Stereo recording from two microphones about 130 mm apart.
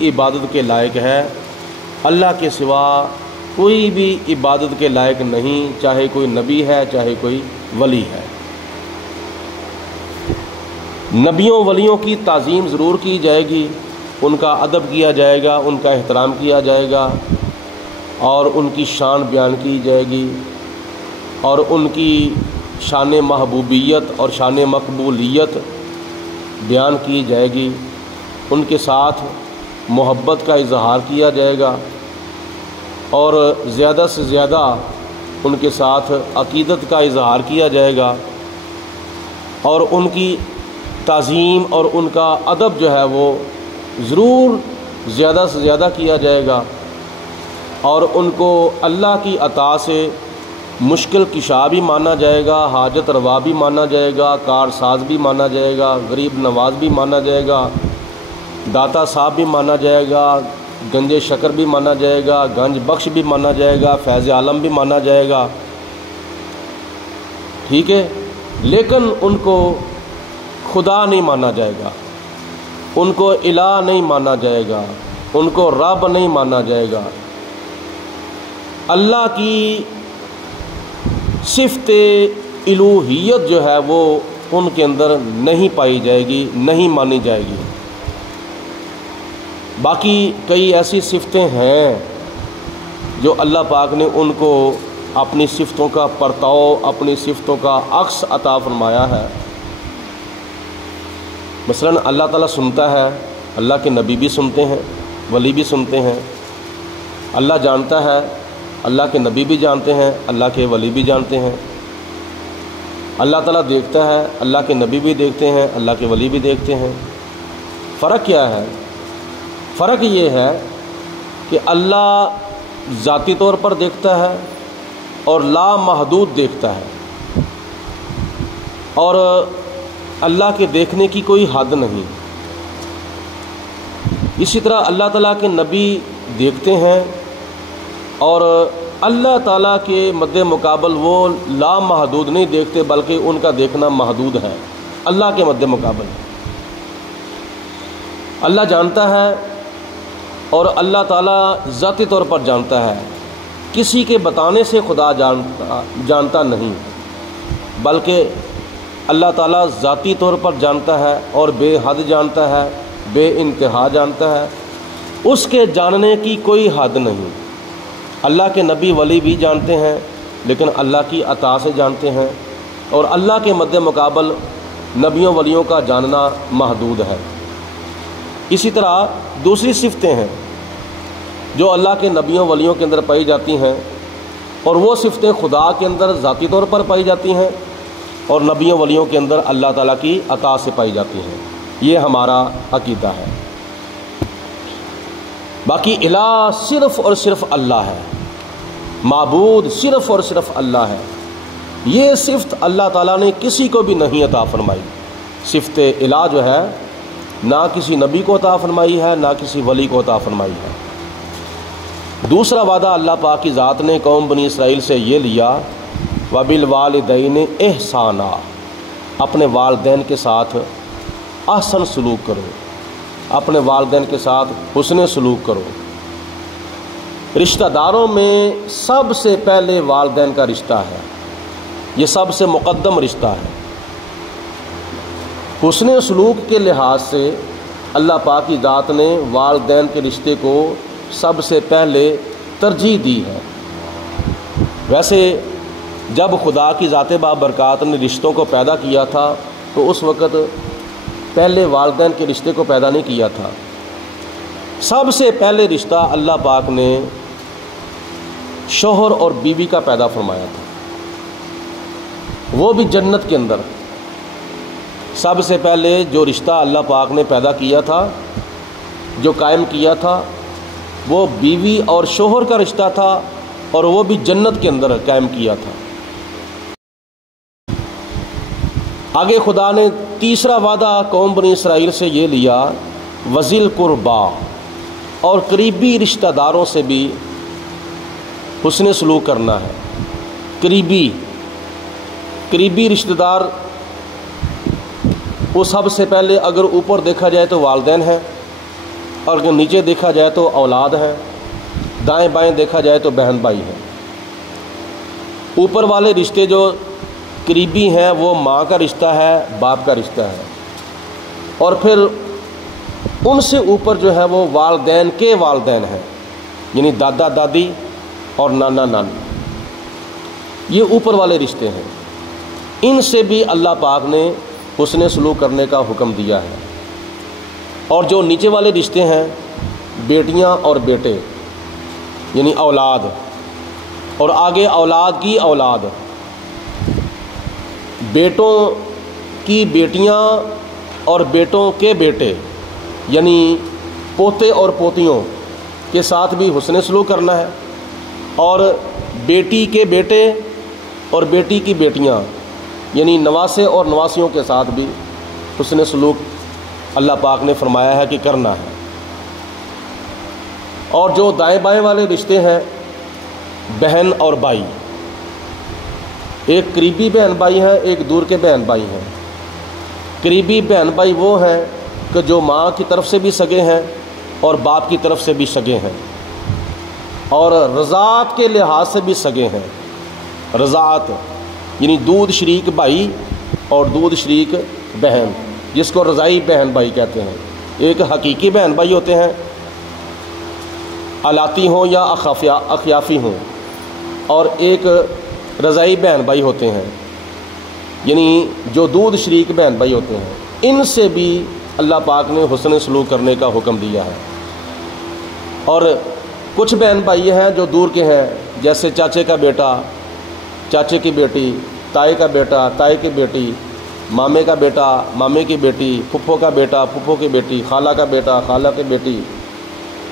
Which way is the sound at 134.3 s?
50° left (ahead or behind).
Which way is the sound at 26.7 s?
50° left (ahead or behind).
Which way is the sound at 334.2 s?
55° left (ahead or behind).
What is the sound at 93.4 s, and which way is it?
Speech, 55° left (ahead or behind).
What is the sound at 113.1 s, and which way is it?
Speech, 50° left (ahead or behind).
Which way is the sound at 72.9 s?
50° left (ahead or behind).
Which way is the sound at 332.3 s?
50° left (ahead or behind).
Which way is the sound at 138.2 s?
50° left (ahead or behind).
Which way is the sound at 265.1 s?
55° left (ahead or behind).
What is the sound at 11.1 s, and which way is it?
A man's voice, 45° left (ahead or behind).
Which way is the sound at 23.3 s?
50° left (ahead or behind).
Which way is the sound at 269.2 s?
45° left (ahead or behind).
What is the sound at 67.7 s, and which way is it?
A man's voice, 50° left (ahead or behind).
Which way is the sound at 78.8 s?
55° left (ahead or behind).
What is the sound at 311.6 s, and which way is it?
Speech, 45° left (ahead or behind).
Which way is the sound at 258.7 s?
50° left (ahead or behind).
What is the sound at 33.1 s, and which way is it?
Speech, 50° left (ahead or behind).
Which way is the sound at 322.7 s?
50° left (ahead or behind).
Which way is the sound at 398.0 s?
55° left (ahead or behind).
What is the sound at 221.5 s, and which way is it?
A man's voice, 45° left (ahead or behind).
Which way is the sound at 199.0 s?
55° left (ahead or behind).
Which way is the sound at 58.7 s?
50° left (ahead or behind).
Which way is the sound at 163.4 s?
50° left (ahead or behind).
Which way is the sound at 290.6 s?
50° left (ahead or behind).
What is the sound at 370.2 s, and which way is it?
Speech, 55° left (ahead or behind).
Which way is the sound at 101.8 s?
50° left (ahead or behind).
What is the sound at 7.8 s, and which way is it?
A man's voice, 60° left (ahead or behind).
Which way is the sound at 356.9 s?
55° left (ahead or behind).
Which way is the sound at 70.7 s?
50° left (ahead or behind).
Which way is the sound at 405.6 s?
50° left (ahead or behind).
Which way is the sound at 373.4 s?
50° left (ahead or behind).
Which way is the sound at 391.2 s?
55° left (ahead or behind).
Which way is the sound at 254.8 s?
50° left (ahead or behind).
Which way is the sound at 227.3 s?
45° left (ahead or behind).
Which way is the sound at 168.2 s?
60° left (ahead or behind).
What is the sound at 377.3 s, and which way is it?
A man's voice, 45° left (ahead or behind).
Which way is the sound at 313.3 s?
40° left (ahead or behind).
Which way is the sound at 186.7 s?
50° left (ahead or behind).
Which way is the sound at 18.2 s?
50° left (ahead or behind).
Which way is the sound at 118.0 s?
50° left (ahead or behind).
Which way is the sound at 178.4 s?
60° left (ahead or behind).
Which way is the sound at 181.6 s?
55° left (ahead or behind).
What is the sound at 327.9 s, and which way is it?
A man's voice, 50° left (ahead or behind).